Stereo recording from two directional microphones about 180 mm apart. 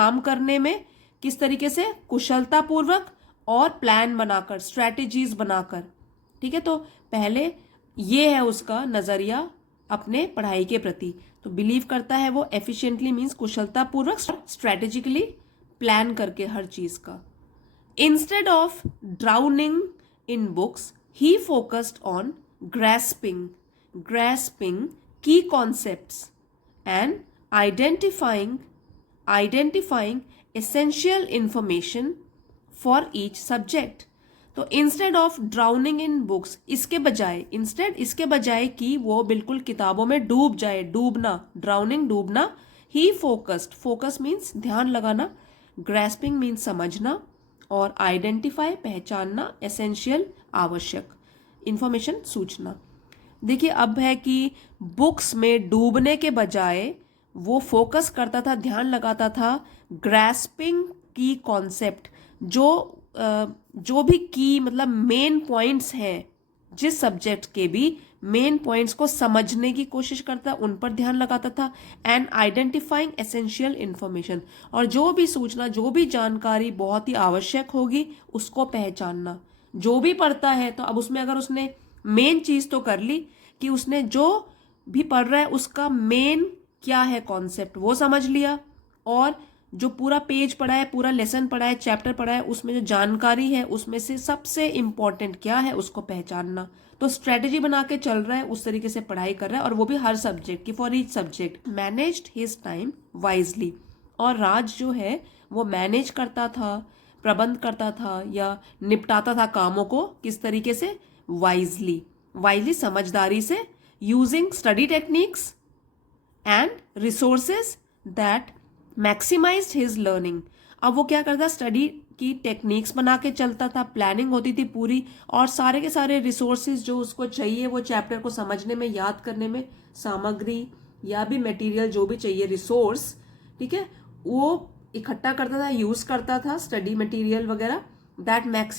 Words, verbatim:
काम करने में किस तरीके से, कुशलता पूर्वक और प्लान बनाकर, स्ट्रैटेजीज बनाकर। ठीक है, तो पहले ये है उसका नजरिया अपने पढ़ाई के प्रति। तो बिलीव करता है वो एफिशिएंटली मीन्स कुशलता पूर्वक, स्ट्रैटेजिकली प्लान करके हर चीज का। Instead of drowning in books he focused on grasping grasping की concepts and identifying identifying essential information for each subject. तो instead of drowning in books, इसके बजाय, इंस्टेड इसके बजाय कि वो बिल्कुल किताबों में डूब जाए, डूबना, ड्राउनिंग डूबना, ही फोकस्ड, फोकस मीन्स ध्यान लगाना, ग्रैस्पिंग मीन्स समझना, और आइडेंटिफाई पहचानना, एसेंशियल आवश्यक, इंफॉर्मेशन सूचना। देखिए अब है कि बुक्स में डूबने के बजाय वो फोकस करता था, ध्यान लगाता था ग्रैस्पिंग की कॉन्सेप्ट, जो जो भी की मतलब मेन पॉइंट्स हैं, जिस सब्जेक्ट के भी मेन पॉइंट्स को समझने की कोशिश करता, उन पर ध्यान लगाता था, एंड आइडेंटिफाइंग एसेंशियल इंफॉर्मेशन, और जो भी सूचना, जो भी जानकारी बहुत ही आवश्यक होगी उसको पहचानना। जो भी पढ़ता है तो अब उसमें अगर उसने मेन चीज तो कर ली कि उसने जो भी पढ़ रहा है उसका मेन क्या है कॉन्सेप्ट वो समझ लिया, और जो पूरा पेज पढ़ा है, पूरा लेसन पढ़ा है, चैप्टर पढ़ा है, उसमें जो जानकारी है उसमें से सबसे इंपॉर्टेंट क्या है उसको पहचानना। तो स्ट्रेटेजी बना के चल रहा है, उस तरीके से पढ़ाई कर रहा है, और वो भी हर सब्जेक्ट की, for each subject. Managed his time wisely, और राज जो है वो मैनेज करता था, प्रबंध करता था या निपटाता था कामों को, किस तरीके से, वाइजली, वाइजली समझदारी से, using study techniques and resources that maximised his learning. अब वो क्या करता, स्टडी की टेक्निक्स बना के चलता था, प्लानिंग होती थी पूरी, और सारे के सारे रिसोर्सेज जो उसको चाहिए वो चैप्टर को समझने में, याद करने में, सामग्री या भी मटेरियल जो भी चाहिए, रिसोर्स, ठीक है, वो इकट्ठा करता था, यूज करता था, स्टडी मटेरियल वगैरह, दैट मैक्स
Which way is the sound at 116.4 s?
40° left (ahead or behind).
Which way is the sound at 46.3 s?
40° left (ahead or behind).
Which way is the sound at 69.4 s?
40° left (ahead or behind).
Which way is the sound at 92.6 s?
45° left (ahead or behind).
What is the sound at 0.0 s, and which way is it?
A woman's voice, 40° left (ahead or behind).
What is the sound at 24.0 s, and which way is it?
A woman's voice, 40° left (ahead or behind).